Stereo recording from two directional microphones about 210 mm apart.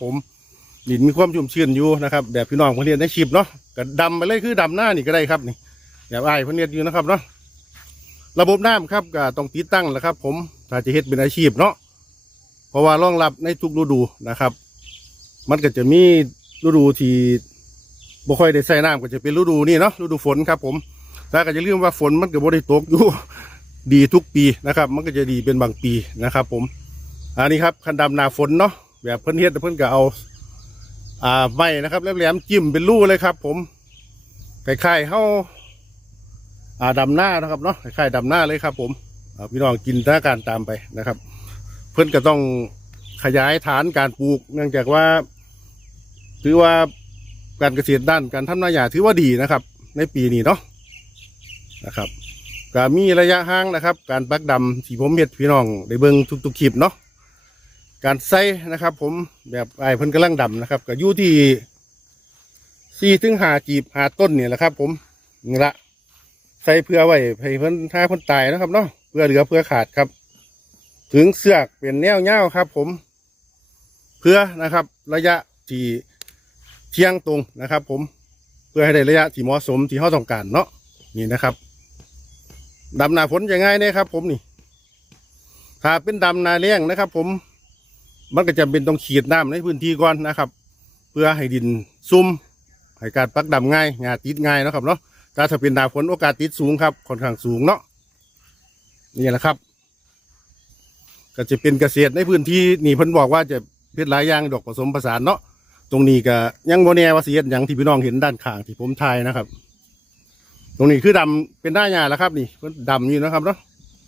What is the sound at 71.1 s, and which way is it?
Speech, 5° left (ahead or behind).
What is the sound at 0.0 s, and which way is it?
Speech, 10° right (ahead or behind).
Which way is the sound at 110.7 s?
Centre (ahead or behind).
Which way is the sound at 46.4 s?
Centre (ahead or behind).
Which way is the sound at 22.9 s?
10° right (ahead or behind).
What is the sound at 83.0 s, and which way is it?
A man's voice, centre (ahead or behind).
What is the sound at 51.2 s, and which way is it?
Cricket, 25° left (ahead or behind).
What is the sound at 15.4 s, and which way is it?
Speech, centre (ahead or behind).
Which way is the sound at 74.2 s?
Centre (ahead or behind).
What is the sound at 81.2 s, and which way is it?
Cricket, centre (ahead or behind).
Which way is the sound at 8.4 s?
Centre (ahead or behind).